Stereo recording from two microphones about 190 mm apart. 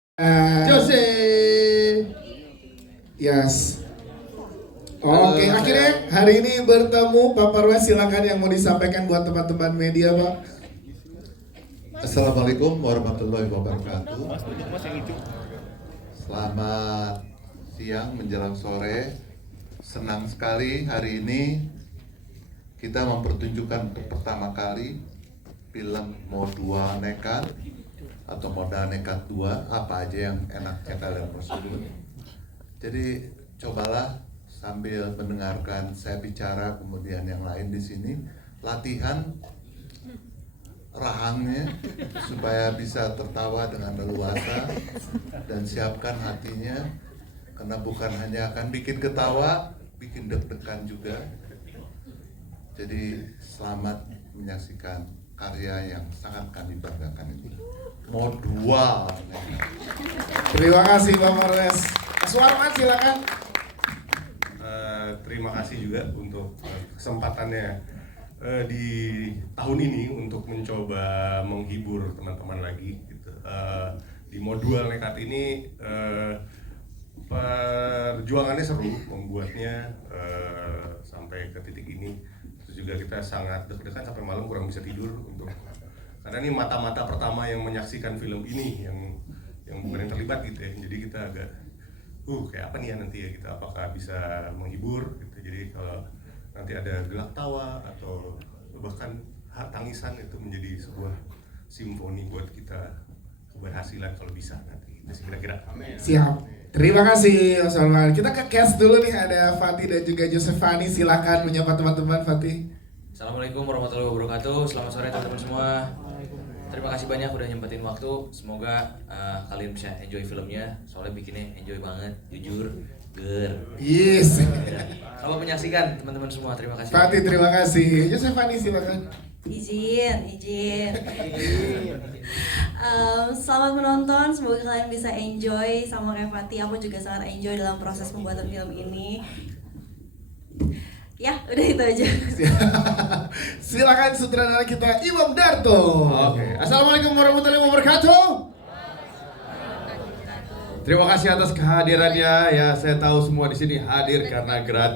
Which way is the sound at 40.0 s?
60° right (ahead or behind).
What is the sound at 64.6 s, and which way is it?
Speech, 55° left (ahead or behind).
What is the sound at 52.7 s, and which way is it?
A man's voice, 55° left (ahead or behind).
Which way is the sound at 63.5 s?
35° right (ahead or behind).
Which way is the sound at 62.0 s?
35° right (ahead or behind).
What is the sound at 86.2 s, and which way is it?
Speech, 55° left (ahead or behind).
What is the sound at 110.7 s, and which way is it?
A man's voice, 55° left (ahead or behind).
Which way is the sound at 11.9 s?
55° left (ahead or behind).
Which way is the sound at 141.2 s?
55° left (ahead or behind).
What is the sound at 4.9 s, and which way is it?
Speech, 55° left (ahead or behind).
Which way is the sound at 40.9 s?
55° left (ahead or behind).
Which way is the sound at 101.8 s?
60° left (ahead or behind).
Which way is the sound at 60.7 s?
55° left (ahead or behind).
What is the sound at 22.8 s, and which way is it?
A man's voice, 60° left (ahead or behind).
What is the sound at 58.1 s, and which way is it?
A man's voice, 55° left (ahead or behind).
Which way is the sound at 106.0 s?
55° left (ahead or behind).